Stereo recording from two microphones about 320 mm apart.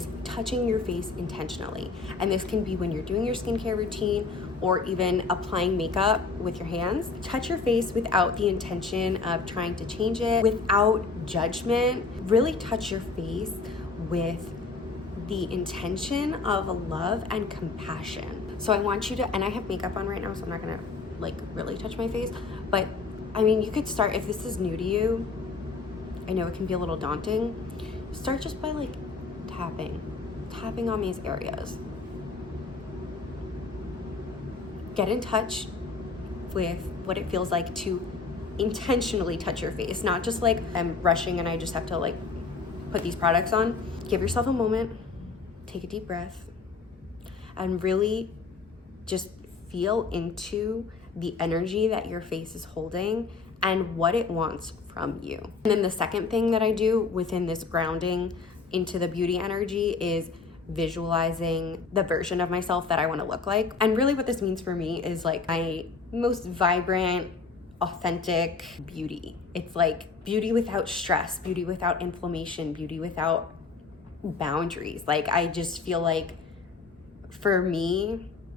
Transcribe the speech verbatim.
touching your face intentionally. And this can be when you're doing your skincare routine or even applying makeup with your hands. Touch your face without the intention of trying to change it, without judgment. Really touch your face with the intention of love and compassion. So I want you to, and I have makeup on right now, so I'm not gonna like really touch my face, but I mean, you could start, if this is new to you, I know it can be a little daunting, start just by like tapping, tapping on these areas. Get in touch with what it feels like to intentionally touch your face, not just like I'm rushing and I just have to like put these products on. Give yourself a moment, take a deep breath, and really just feel into the energy that your face is holding and what it wants from you. And then the second thing that I do within this grounding into the beauty energy is visualizing the version of myself that I want to look like. And really what this means for me is like my most vibrant, authentic beauty. It's like beauty without stress, beauty without inflammation, beauty without boundaries. Like I just feel like for me,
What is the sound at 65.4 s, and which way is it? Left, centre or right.
Speech, centre.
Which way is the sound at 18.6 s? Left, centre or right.
Centre.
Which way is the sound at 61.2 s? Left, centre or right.
Centre.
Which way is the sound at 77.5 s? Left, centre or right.
Centre.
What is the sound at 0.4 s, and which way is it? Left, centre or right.
A woman's voice, centre.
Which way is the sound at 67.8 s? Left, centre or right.
Centre.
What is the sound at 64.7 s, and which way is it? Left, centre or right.
A woman's voice, centre.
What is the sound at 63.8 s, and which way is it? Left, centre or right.
Speech, centre.